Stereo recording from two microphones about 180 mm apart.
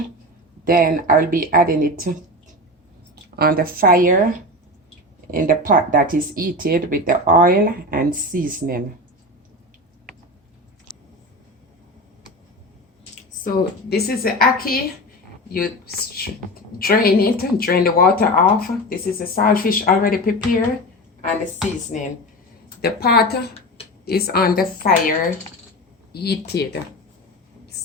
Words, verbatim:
then I'll be adding it on the fire in the pot that is heated with the oil and seasoning. So this is the ackee. You drain it, drain the water off. This is the saltfish already prepared and the seasoning. The pot is on the fire, heated.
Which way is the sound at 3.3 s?
55° right (ahead or behind).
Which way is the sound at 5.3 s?
50° right (ahead or behind).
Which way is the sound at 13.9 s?
55° left (ahead or behind).